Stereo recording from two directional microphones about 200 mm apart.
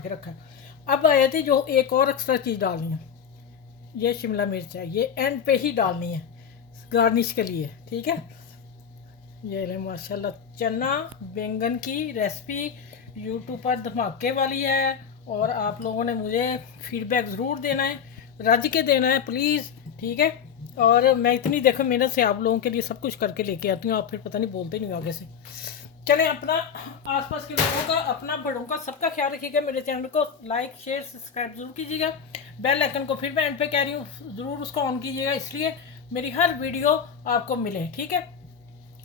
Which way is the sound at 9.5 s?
50° left (ahead or behind).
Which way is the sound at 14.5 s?
50° left (ahead or behind).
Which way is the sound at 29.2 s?
45° left (ahead or behind).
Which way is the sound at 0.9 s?
45° left (ahead or behind).